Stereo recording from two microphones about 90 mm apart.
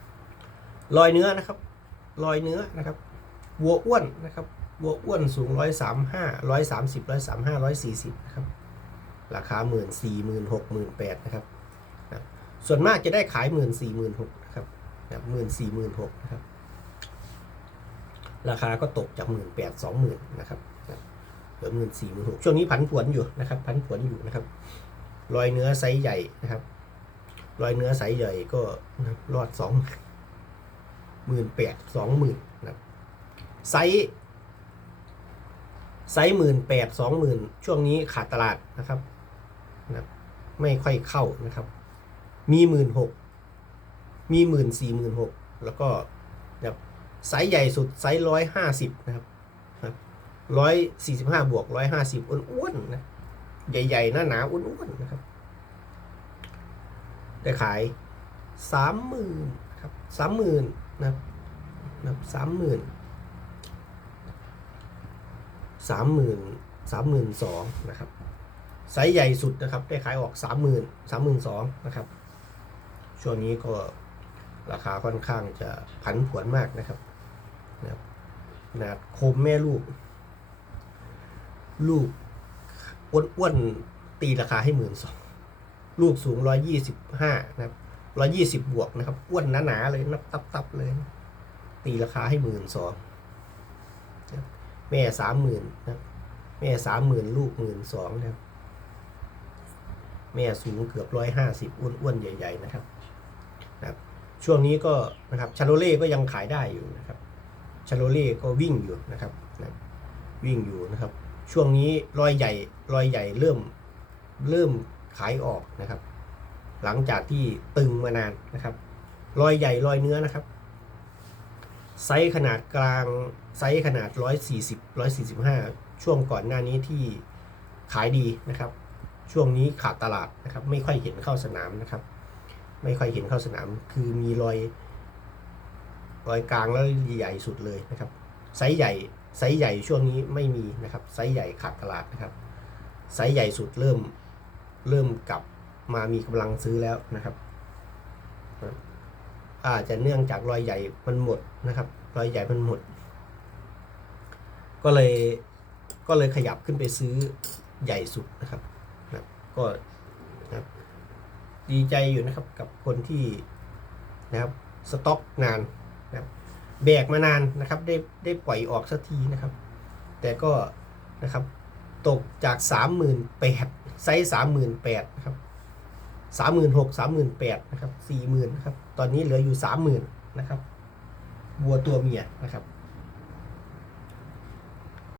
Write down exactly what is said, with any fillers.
รอยเนื้อนะครับรอยเนื้อนะครับวัวอ้วนนะครับวัวอ้วนสูงร้อยสามห้าร้อยสามสิบร้อยสามห้าร้อยสี่สิบนะครับราคาหมื่นสี่หมื่นหกหมื่นแปดนะครับนะส่วนมากจะได้ขายหมื่นสี่หมื่นหกนะครับนะหมื่นสี่หมื่นหกนะครับราคาก็ตกจากหมื่นแปดสองหมื่นนะครับเหลือหมื่นสี่หมื่นหกช่วงนี้ผันผวนอยู่นะครับผันผวนอยู่นะครับรอยเนื้อไซส์ใหญ่นะครับรอยเนื้อไซส์ใหญ่ก็รอดสองหมื่นแปดสองหมื่นนะครับไซส์ไซส์หมื่นแปดสองหมื่นช่วงนี้ขาดตลาดนะครับนะไม่ค่อยเข้านะครับมีหมื่นหกมีหมื่นสี่หมื่นหกแล้วก็แบบไซส์ใหญ่สุดไซส์ร้อยห้าสิบนะครับร้อยสี่สิบห้าบวกร้อยห้าสิบอ้วนๆนะใหญ่ๆหน้าหนาอ้วนๆนะครับได้ขายสามหมื่นครับสามหมื่นนะครับนะสามหมื่นสามหมื่นสามหมื่นสองนะครับไซส์ใหญ่สุดนะครับได้ขายออกสามหมื่นสามหมื่นสองนะครับช่วงนี้ก็ราคาค่อนข้างจะผันผวนมากนะครับนะครับขนาดโคมแม่ลูกลูกอ้วนๆตีราคาให้หมื่นสองลูกสูงร้อยยี่สิบห้านะครับร้อยยี่สิบบวกนะครับอ้วนหนาๆเลยนับตับๆเลยตีราคาให้หมื่นสองแม่สามหมื่นนะแม่สามหมื่นลูกหมื่นสองนะครับแม่สูงเกือบร้อยห้าสิบอ้วนๆใหญ่ๆนะครับนะครับช่วงนี้ก็นะครับชาโลเล่ก็ยังขายได้อยู่นะครับชาโลเล่ก็วิ่งอยู่นะครับนะวิ่งอยู่นะครับช่วงนี้รอยใหญ่รอยใหญ่เริ่มเริ่มขายออกนะครับหลังจากที่ตึงมานานนะครับรอยใหญ่รอยเนื้อนะครับไซส์ขนาดกลางไซส์ขนาดร้อยสี่สิบร้อยสี่สิบห้าช่วงก่อนหน้านี้ที่ขายดีนะครับช่วงนี้ขาดตลาดนะครับไม่ค่อยเห็นเข้าสนามนะครับไม่ค่อยเห็นเข้าสนามคือมีรอยรอยกลางแล้วใหญ่สุดเลยนะครับไซส์ใหญ่ไซส์ใหญ่ช่วงนี้ไม่มีนะครับไซส์ใหญ่ขาดตลาดนะครับไซส์ใหญ่สุดเริ่มเริ่มกลับมามีกำลังซื้อแล้วนะครับอาจจะเนื่องจากรอยใหญ่มันหมดนะครับรอยใหญ่มันหมดก็เลยก็เลยขยับขึ้นไปซื้อใหญ่สุดนะครับนะก็นะดีใจอยู่นะครับกับคนที่นะครับสต็อกนานนะครับแบกมานานนะครับได้ได้ปล่อยออกสักทีนะครับแต่ก็นะครับตกจากสามหมื่นแปดไซส์สามหมื่นแปดนะครับสามหมื่นหกสามหมื่นแปดนะครับสี่หมื่นนะครับตอนนี้เหลืออยู่สามหมื่นนะครับวัวตัวเมียนะครับ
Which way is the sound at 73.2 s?
35° left (ahead or behind).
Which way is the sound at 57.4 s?
35° left (ahead or behind).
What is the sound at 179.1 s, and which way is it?
Speech, 35° left (ahead or behind).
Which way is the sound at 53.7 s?
35° left (ahead or behind).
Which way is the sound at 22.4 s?
40° left (ahead or behind).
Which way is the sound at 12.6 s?
40° left (ahead or behind).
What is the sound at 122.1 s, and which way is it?
Speech, 40° left (ahead or behind).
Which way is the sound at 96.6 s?
40° left (ahead or behind).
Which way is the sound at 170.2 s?
40° left (ahead or behind).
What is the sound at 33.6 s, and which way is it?
Speech, 40° left (ahead or behind).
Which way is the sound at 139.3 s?
40° left (ahead or behind).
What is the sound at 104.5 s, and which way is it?
Speech, 40° left (ahead or behind).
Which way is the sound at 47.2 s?
40° left (ahead or behind).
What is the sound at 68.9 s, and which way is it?
Speech, 35° left (ahead or behind).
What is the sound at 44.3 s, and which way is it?
Speech, 45° left (ahead or behind).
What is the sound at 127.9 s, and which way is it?
Speech, 40° left (ahead or behind).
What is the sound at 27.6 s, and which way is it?
Speech, 35° left (ahead or behind).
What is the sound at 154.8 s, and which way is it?
Speech, 20° left (ahead or behind).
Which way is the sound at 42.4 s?
40° left (ahead or behind).